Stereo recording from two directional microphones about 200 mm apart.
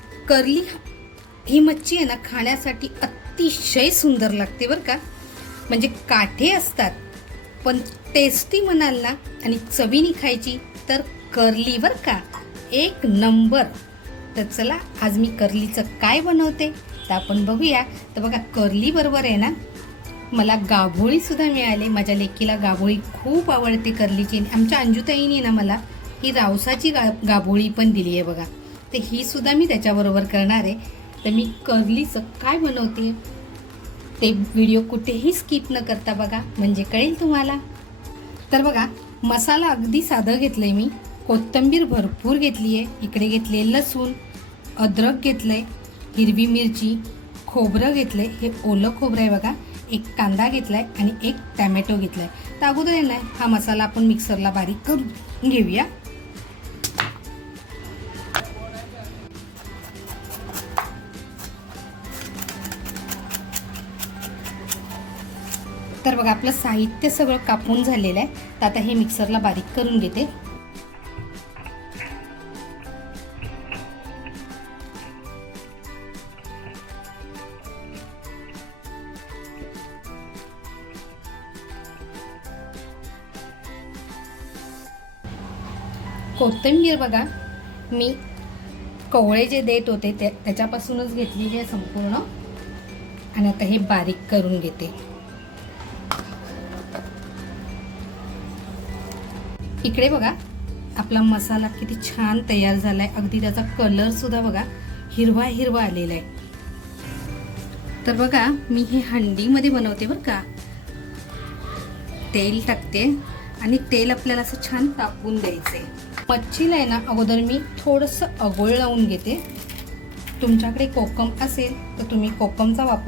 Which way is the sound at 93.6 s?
50° left (ahead or behind).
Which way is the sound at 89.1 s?
45° left (ahead or behind).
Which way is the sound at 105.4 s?
45° left (ahead or behind).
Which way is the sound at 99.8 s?
45° left (ahead or behind).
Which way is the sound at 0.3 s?
45° left (ahead or behind).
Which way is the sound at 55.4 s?
40° left (ahead or behind).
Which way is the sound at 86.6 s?
45° left (ahead or behind).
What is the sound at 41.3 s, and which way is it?
A woman's voice, 45° left (ahead or behind).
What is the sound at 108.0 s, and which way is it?
A woman's voice, 55° left (ahead or behind).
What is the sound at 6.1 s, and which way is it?
A woman's voice, 40° left (ahead or behind).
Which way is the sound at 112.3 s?
60° left (ahead or behind).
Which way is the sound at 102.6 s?
45° left (ahead or behind).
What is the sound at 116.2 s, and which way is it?
Speech, 45° left (ahead or behind).